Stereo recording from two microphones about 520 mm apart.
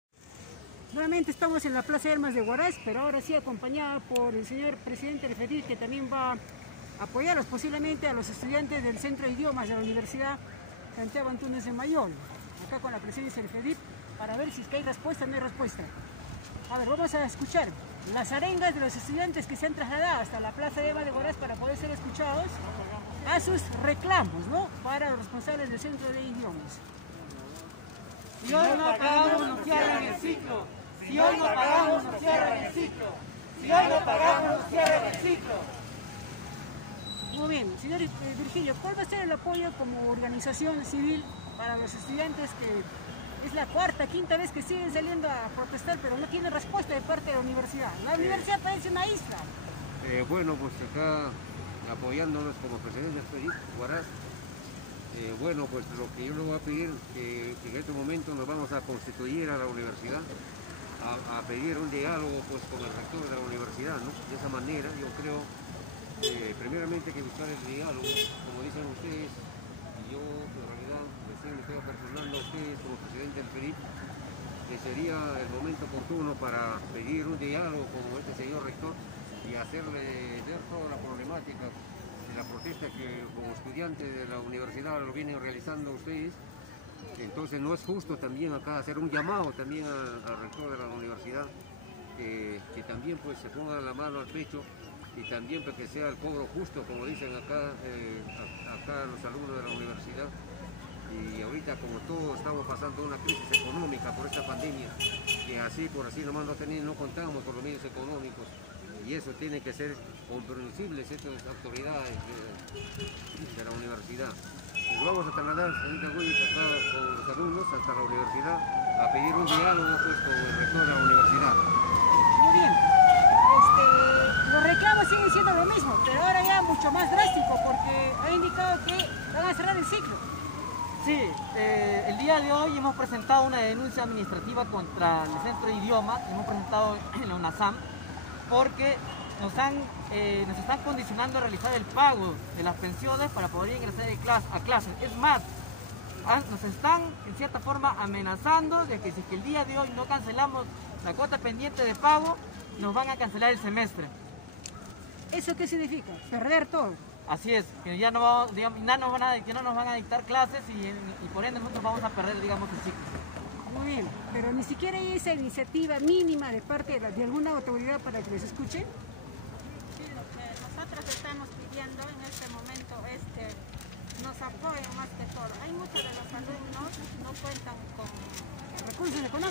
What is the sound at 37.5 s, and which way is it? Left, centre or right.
A man's voice, right.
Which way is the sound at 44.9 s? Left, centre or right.
Right.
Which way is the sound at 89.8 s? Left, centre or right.
Right.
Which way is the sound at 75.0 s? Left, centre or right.
Right.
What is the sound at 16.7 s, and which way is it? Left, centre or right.
Speech, right.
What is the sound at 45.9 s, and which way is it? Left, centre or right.
Speech, right.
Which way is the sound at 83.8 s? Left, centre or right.
Right.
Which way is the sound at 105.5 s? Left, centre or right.
Right.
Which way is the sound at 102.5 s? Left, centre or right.
Right.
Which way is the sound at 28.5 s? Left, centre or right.
Right.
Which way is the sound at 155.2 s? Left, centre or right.
Right.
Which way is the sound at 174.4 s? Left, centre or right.
Right.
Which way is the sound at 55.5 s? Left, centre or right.
Right.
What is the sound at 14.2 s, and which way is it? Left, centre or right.
Speech, right.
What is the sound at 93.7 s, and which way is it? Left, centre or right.
Speech, right.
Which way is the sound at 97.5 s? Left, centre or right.
Right.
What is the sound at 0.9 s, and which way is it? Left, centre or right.
Speech, right.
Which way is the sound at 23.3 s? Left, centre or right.
Right.